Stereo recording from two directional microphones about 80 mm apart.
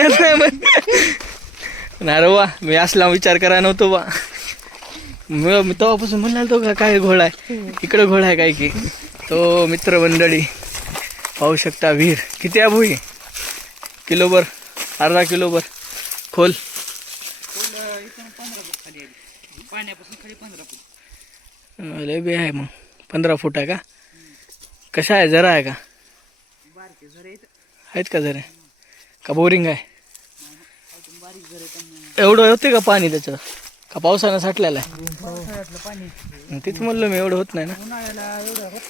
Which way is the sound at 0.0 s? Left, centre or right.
Right.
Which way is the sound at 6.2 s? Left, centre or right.
Right.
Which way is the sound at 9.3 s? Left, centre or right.
Right.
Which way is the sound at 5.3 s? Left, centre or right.
Right.